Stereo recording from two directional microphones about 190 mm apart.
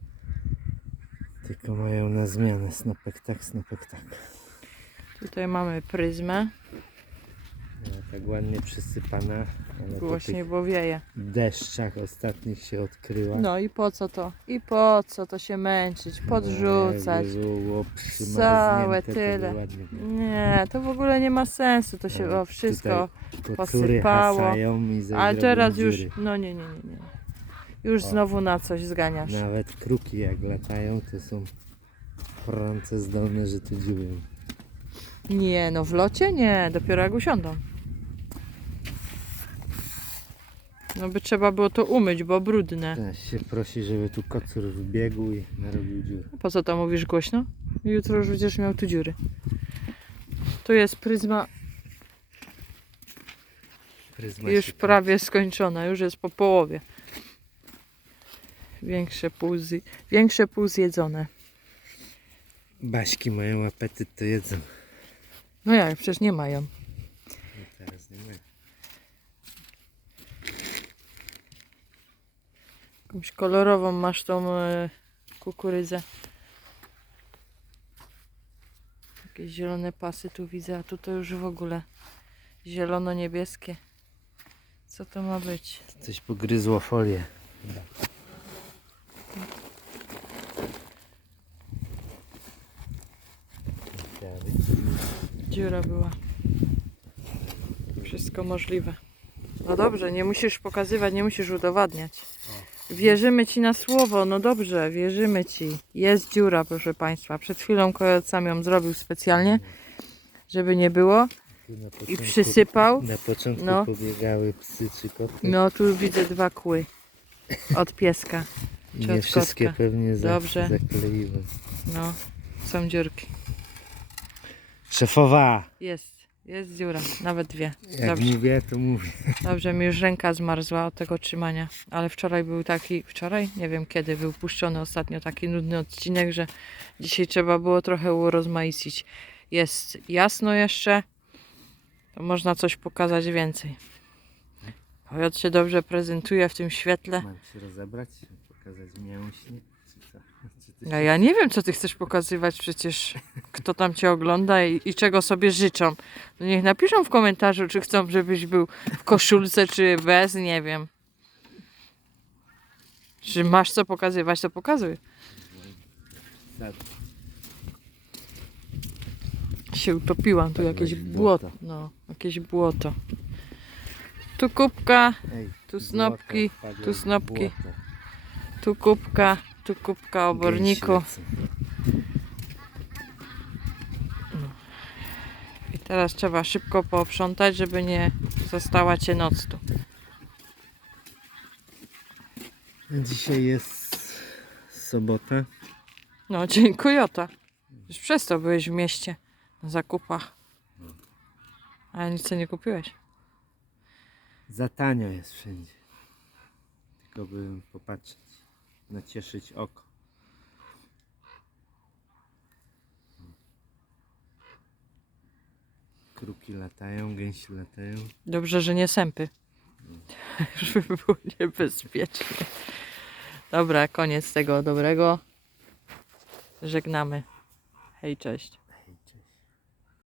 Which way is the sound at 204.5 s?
15° left (ahead or behind).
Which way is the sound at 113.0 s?
60° left (ahead or behind).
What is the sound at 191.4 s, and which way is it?
Fowl, 30° right (ahead or behind).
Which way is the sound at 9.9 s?
15° right (ahead or behind).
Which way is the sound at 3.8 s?
45° right (ahead or behind).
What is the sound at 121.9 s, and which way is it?
Speech, centre (ahead or behind).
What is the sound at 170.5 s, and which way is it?
Speech, 20° left (ahead or behind).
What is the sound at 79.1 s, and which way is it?
Speech, centre (ahead or behind).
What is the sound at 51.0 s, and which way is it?
Speech, 20° left (ahead or behind).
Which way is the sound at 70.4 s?
75° left (ahead or behind).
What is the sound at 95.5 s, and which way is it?
Speech, 5° left (ahead or behind).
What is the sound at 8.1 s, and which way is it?
Speech, 40° right (ahead or behind).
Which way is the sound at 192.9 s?
80° left.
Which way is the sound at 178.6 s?
5° right (ahead or behind).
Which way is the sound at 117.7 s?
10° left (ahead or behind).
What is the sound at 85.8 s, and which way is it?
Speech, 30° left (ahead or behind).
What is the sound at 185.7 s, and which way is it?
Speech, centre (ahead or behind).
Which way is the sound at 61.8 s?
70° left (ahead or behind).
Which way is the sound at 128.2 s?
70° left (ahead or behind).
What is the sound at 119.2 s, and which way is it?
Speech, 55° left (ahead or behind).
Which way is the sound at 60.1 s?
15° left (ahead or behind).